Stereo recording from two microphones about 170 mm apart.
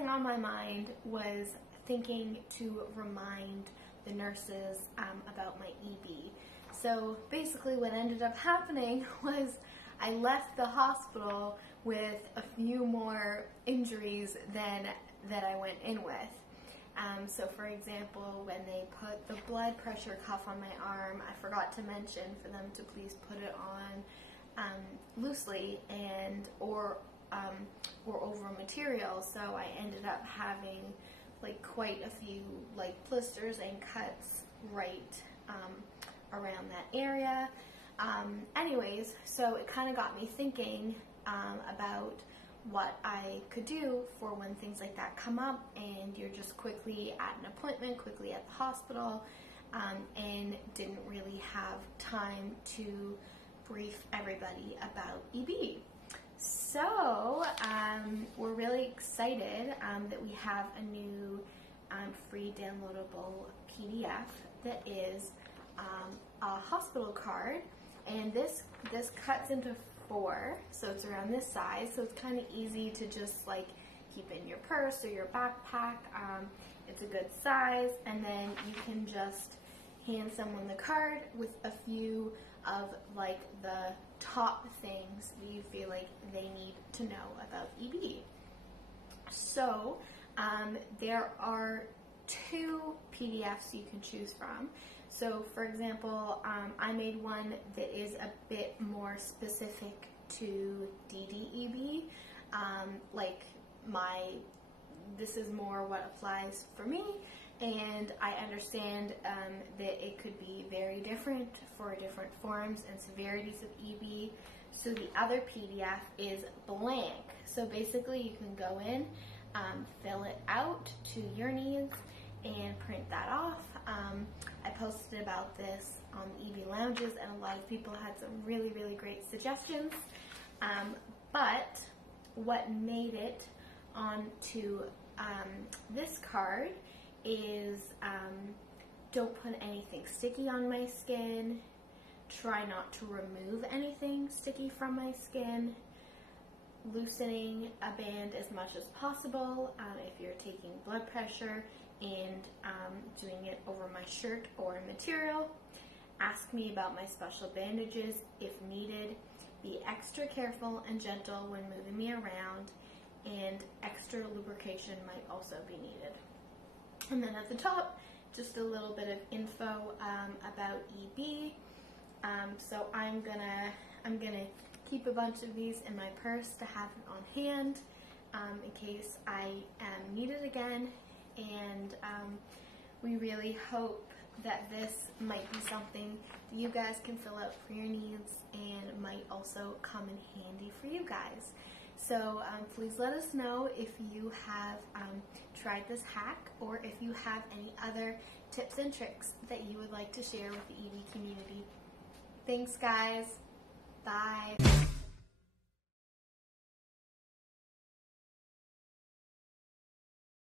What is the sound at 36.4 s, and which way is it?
A woman's voice, 15° right (ahead or behind).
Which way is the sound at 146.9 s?
10° right (ahead or behind).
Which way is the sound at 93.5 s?
15° right (ahead or behind).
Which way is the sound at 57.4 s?
Centre (ahead or behind).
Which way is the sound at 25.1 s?
15° right (ahead or behind).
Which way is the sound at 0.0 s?
10° right (ahead or behind).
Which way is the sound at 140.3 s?
15° right (ahead or behind).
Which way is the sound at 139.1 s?
10° right (ahead or behind).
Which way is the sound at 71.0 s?
15° right (ahead or behind).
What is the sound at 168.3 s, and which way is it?
A woman's voice, 10° right (ahead or behind).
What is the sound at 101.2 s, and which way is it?
A woman's voice, 15° right (ahead or behind).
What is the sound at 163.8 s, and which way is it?
A woman's voice, 10° right (ahead or behind).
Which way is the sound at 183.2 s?
10° right (ahead or behind).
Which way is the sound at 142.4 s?
10° right (ahead or behind).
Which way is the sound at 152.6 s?
10° right (ahead or behind).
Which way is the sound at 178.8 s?
15° right (ahead or behind).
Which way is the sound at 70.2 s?
10° right (ahead or behind).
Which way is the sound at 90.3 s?
10° right (ahead or behind).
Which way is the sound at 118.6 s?
10° right (ahead or behind).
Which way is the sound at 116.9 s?
10° right (ahead or behind).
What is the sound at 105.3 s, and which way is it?
A woman's voice, 10° right (ahead or behind).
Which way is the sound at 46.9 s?
10° right (ahead or behind).